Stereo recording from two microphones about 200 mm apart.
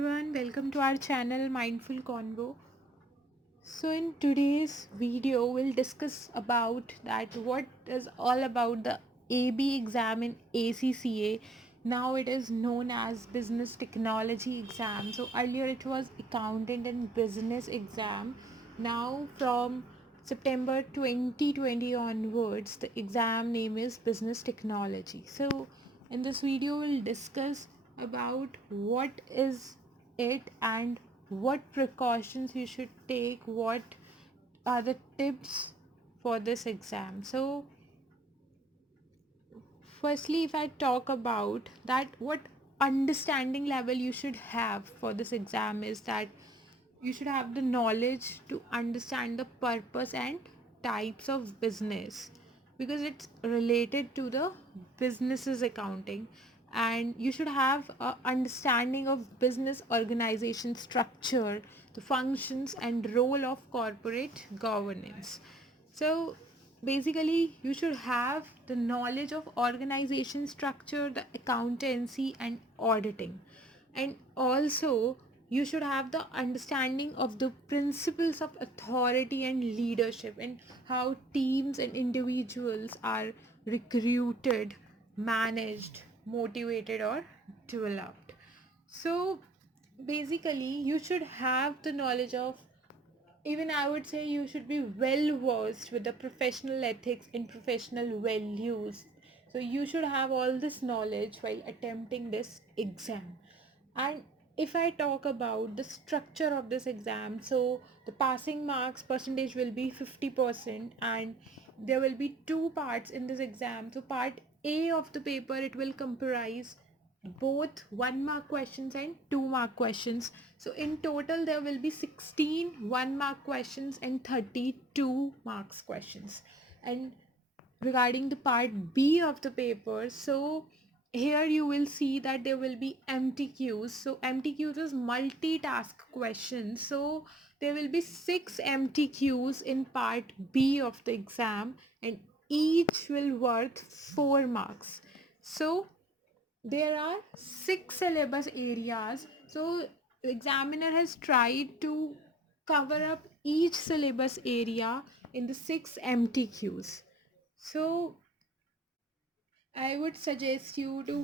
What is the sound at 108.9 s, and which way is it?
A woman's voice, 5° right (ahead or behind).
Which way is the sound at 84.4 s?
Centre (ahead or behind).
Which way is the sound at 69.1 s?
5° right (ahead or behind).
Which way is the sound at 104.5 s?
25° left (ahead or behind).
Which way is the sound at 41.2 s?
30° left (ahead or behind).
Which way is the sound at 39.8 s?
30° left (ahead or behind).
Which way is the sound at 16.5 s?
15° right (ahead or behind).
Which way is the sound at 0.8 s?
10° left (ahead or behind).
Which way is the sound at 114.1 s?
30° left (ahead or behind).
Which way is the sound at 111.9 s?
10° right (ahead or behind).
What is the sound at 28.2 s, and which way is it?
Speech, 60° right (ahead or behind).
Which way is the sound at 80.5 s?
20° right (ahead or behind).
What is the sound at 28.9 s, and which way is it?
Speech, 30° right (ahead or behind).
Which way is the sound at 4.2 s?
20° left (ahead or behind).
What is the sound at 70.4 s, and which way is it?
A woman's voice, 5° left (ahead or behind).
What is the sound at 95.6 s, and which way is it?
A woman's voice, 5° right (ahead or behind).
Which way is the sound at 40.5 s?
30° left (ahead or behind).